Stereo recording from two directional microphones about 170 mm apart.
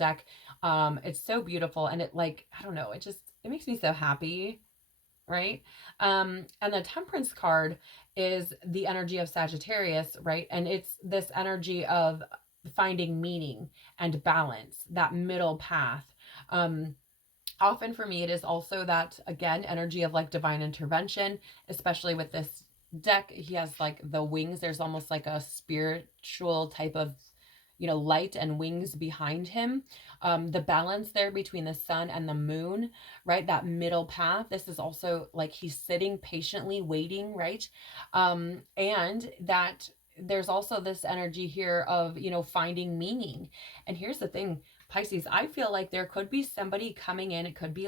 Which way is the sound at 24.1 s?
30° right (ahead or behind).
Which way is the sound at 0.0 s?
30° right (ahead or behind).